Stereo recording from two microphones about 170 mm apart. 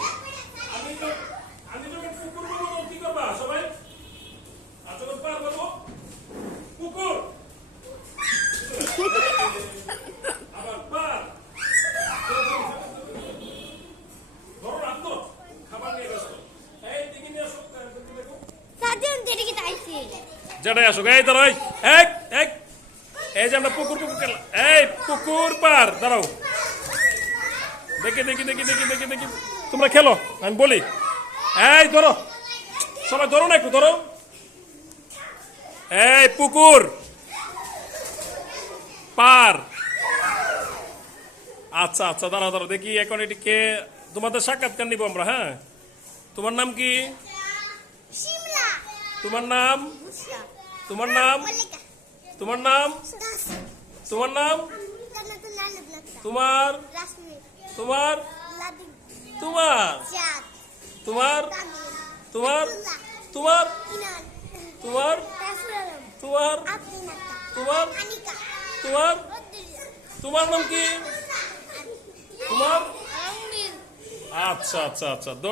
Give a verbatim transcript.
আমি তো আমি তোকে কুকুর বলবো, কি করবা সবাই? আচ্ছা পার বলবো কুকুর, আবার পার ধরো রাখত খাবার নিয়ে ব্যস্ত। এই দিকে নিয়ে আসো, দেখো সাজিন যেদিকে তাইছি যেটাই আসো। এই ধরো, এই এক এক এই যে আমরা পুকুর পুকুর খেলা, এই পুকুর পার দাঁড়াও, দেখি দেখি দেখি দেখি দেখি দেখি তোমরা খেলো, আমি বলি। এই ধরো সবাই, ধরো না একটু ধরো। এই পুকুর পার, আচ্ছা আচ্ছা দাঁড়াও দাঁড়াও দেখি এখন এটিকে তোমাদের সাক্ষাৎকার নিব আমরা। হ্যাঁ, তোমার নাম কি? তোমার নাম? তোমার নাম? তোমার নাম? তোমার নাম? তোমার? তোমার? তোমার? তোমার? তোমার? তোমার? তোমার? তোমার? তোমার? তোমার? তোমার নাম কি? তোমার? আচ্ছা আচ্ছা আচ্ছা।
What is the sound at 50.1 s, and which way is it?
A child's voice, 15° right (ahead or behind).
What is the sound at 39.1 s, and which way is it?
A man's voice, centre (ahead or behind).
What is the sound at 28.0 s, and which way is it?
Speech, centre (ahead or behind).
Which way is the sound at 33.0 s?
Centre (ahead or behind).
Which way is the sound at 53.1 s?
15° right (ahead or behind).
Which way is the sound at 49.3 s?
5° left (ahead or behind).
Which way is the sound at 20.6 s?
10° right (ahead or behind).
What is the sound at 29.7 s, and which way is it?
Speech, 15° right (ahead or behind).